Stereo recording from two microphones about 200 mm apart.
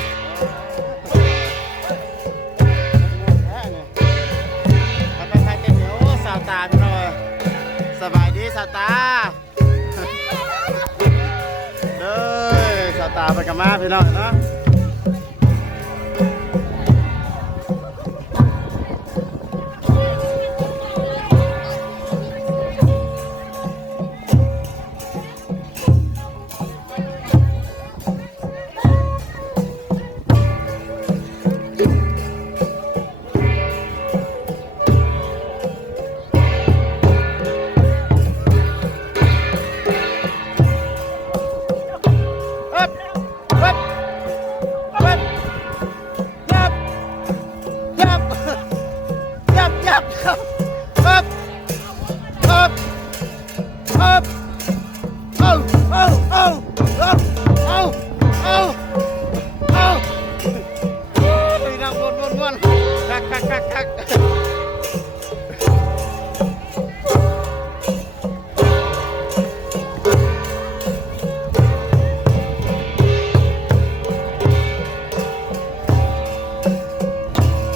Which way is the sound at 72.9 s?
35° right (ahead or behind).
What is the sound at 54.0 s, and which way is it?
Music, 10° left (ahead or behind).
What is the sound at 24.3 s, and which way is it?
Music, 35° right (ahead or behind).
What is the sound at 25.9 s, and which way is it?
Music, 35° right (ahead or behind).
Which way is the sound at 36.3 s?
45° right (ahead or behind).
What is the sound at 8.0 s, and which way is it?
Music, centre (ahead or behind).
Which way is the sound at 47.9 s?
10° left (ahead or behind).